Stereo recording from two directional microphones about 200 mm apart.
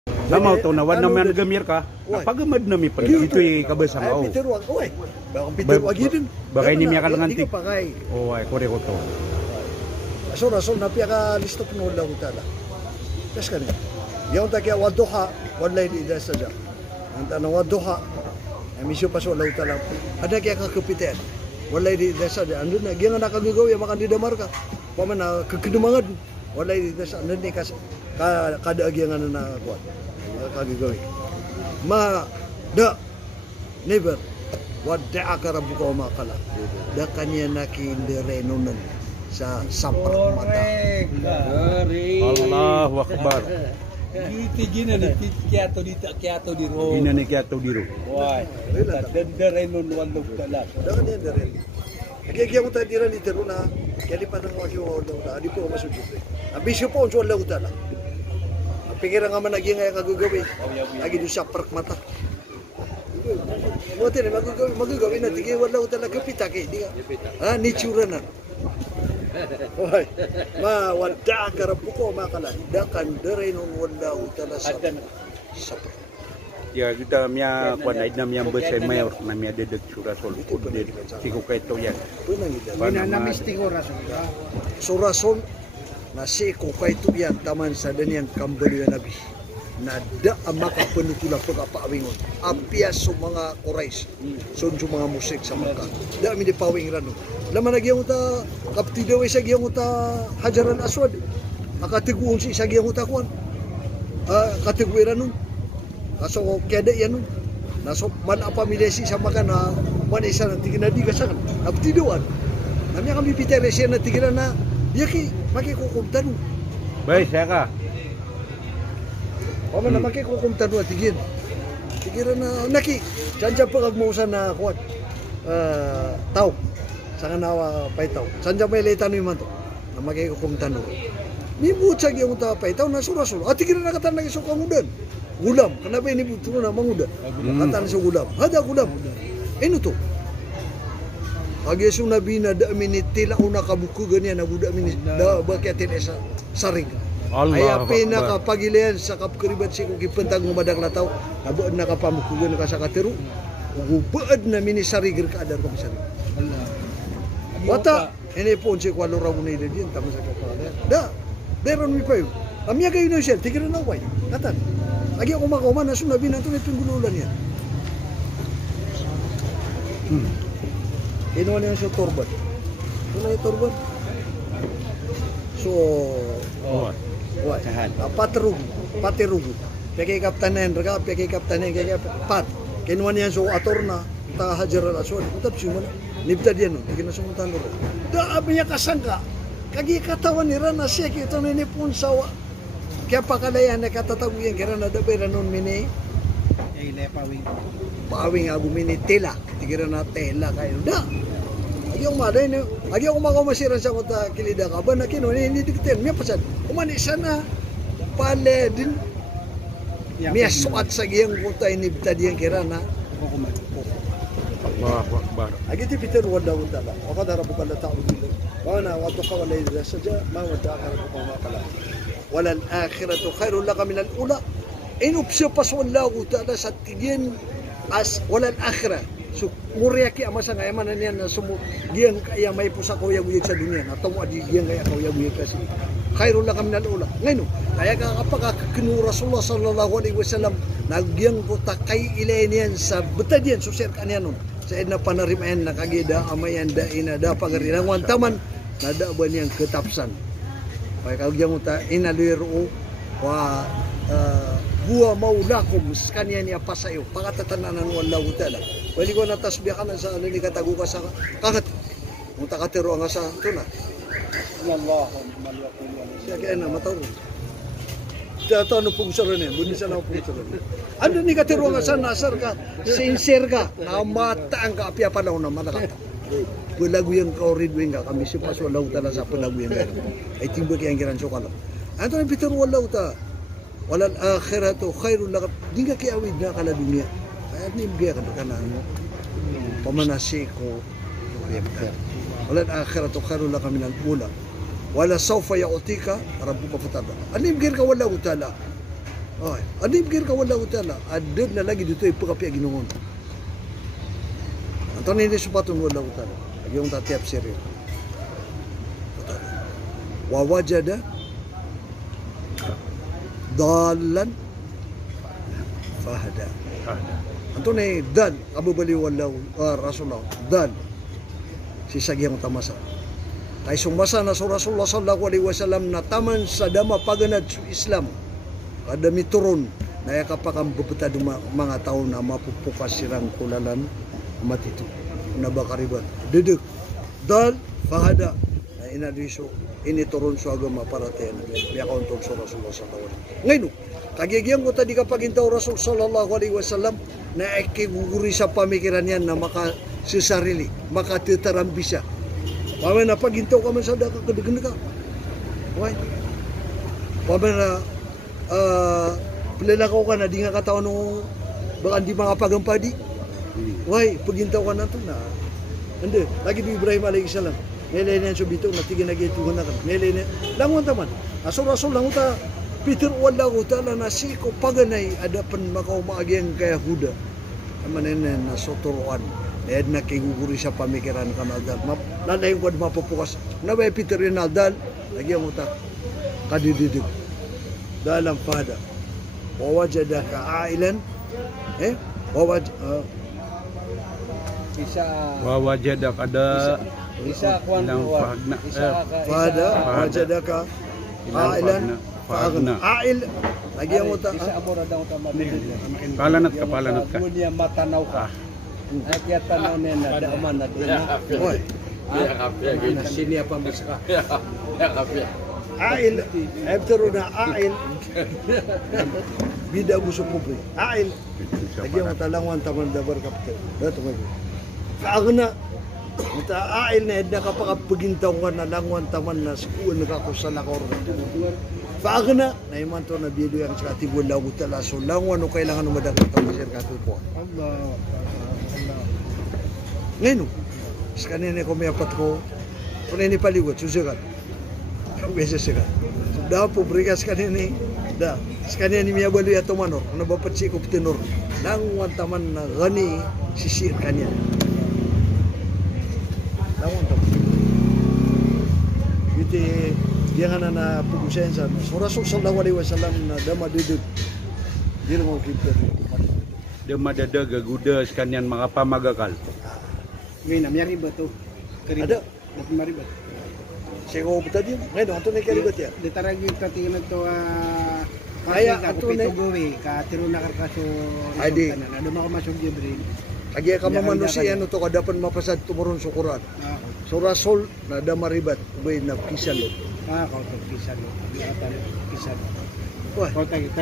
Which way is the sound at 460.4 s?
Centre (ahead or behind).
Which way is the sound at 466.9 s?
5° right (ahead or behind).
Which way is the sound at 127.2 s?
Centre (ahead or behind).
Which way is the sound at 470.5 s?
45° left (ahead or behind).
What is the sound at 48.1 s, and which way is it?
Speech, 35° right (ahead or behind).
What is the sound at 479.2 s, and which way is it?
Speech, 55° left (ahead or behind).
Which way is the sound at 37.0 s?
Centre (ahead or behind).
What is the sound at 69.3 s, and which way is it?
A man's voice, 55° right (ahead or behind).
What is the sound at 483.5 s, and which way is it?
Speech, centre (ahead or behind).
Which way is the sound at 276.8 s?
Centre (ahead or behind).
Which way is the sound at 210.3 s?
Centre (ahead or behind).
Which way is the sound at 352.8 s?
Centre (ahead or behind).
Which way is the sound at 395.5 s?
Centre (ahead or behind).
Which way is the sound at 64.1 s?
Centre (ahead or behind).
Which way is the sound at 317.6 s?
Centre (ahead or behind).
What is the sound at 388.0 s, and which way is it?
A man's voice, 5° left (ahead or behind).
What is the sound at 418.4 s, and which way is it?
Speech, 50° right (ahead or behind).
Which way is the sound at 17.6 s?
Centre (ahead or behind).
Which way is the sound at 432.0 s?
Centre (ahead or behind).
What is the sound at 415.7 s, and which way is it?
Speech, centre (ahead or behind).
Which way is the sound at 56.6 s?
Centre (ahead or behind).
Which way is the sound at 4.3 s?
Centre (ahead or behind).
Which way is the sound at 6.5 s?
15° right (ahead or behind).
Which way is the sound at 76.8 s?
10° right (ahead or behind).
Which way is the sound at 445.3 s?
5° left (ahead or behind).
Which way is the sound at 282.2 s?
Centre (ahead or behind).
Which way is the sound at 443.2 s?
Centre (ahead or behind).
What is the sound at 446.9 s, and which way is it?
Speech, centre (ahead or behind).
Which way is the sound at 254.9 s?
5° left (ahead or behind).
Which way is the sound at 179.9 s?
Centre (ahead or behind).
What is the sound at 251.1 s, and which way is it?
A man's voice, 5° left (ahead or behind).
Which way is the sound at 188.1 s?
Centre (ahead or behind).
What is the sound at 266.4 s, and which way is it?
A man's voice, centre (ahead or behind).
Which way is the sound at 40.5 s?
45° right (ahead or behind).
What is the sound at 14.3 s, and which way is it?
A man's voice, centre (ahead or behind).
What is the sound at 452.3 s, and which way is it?
Speech, centre (ahead or behind).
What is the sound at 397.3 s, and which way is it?
Speech, 45° right (ahead or behind).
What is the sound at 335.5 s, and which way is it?
A man's voice, centre (ahead or behind).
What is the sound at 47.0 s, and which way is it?
Speech, 15° right (ahead or behind).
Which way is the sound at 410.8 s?
25° left (ahead or behind).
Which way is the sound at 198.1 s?
5° left (ahead or behind).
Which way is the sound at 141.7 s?
Centre (ahead or behind).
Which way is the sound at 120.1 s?
5° right (ahead or behind).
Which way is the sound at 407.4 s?
45° right (ahead or behind).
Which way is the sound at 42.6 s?
10° right (ahead or behind).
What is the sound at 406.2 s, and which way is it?
Speech, 5° right (ahead or behind).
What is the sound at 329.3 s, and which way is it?
A man's voice, centre (ahead or behind).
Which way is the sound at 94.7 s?
Centre (ahead or behind).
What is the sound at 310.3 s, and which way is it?
A man's voice, centre (ahead or behind).